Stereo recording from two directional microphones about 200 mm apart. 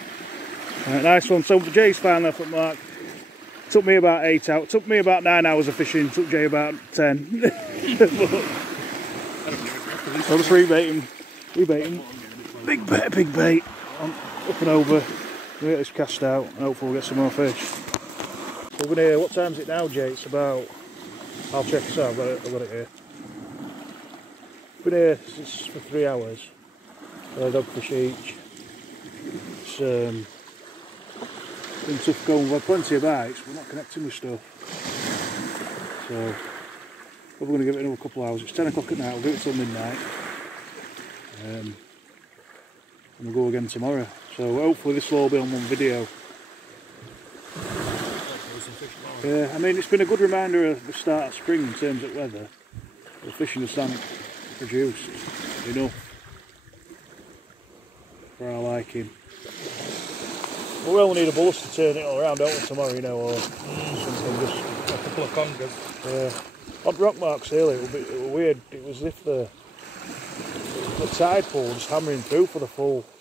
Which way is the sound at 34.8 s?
45° left (ahead or behind).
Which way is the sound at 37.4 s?
10° left (ahead or behind).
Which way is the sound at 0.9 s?
5° left (ahead or behind).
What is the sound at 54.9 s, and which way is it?
Boat, 45° left (ahead or behind).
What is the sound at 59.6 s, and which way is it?
Waves, 50° left (ahead or behind).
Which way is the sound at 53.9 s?
40° left (ahead or behind).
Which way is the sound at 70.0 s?
60° left (ahead or behind).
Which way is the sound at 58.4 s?
10° left (ahead or behind).